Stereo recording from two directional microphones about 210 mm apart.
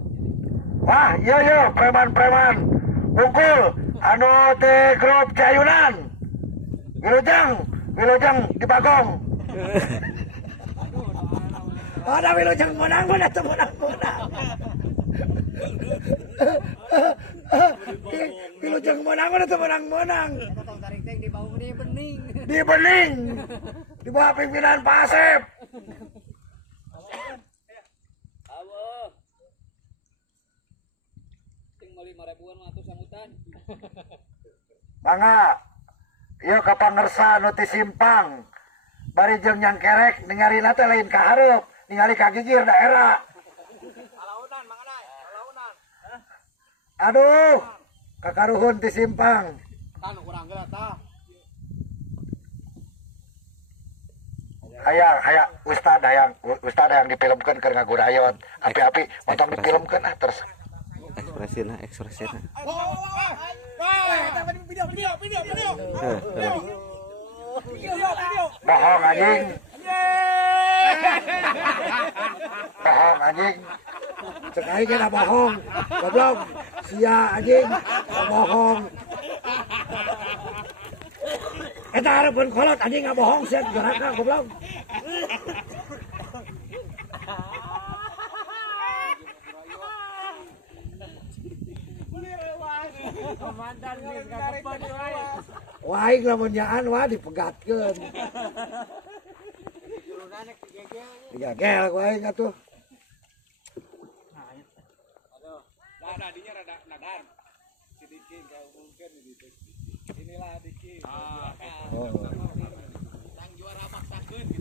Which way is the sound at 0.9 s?
50° left (ahead or behind).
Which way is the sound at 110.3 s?
30° left (ahead or behind).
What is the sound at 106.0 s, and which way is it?
A man's voice, 35° left (ahead or behind).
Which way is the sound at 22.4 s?
55° left (ahead or behind).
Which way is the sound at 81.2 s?
10° left (ahead or behind).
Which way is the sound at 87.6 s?
15° left (ahead or behind).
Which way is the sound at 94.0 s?
20° left (ahead or behind).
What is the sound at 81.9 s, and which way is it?
A man's voice, 50° left (ahead or behind).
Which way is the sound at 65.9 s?
10° right (ahead or behind).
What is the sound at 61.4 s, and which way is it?
Speech, centre (ahead or behind).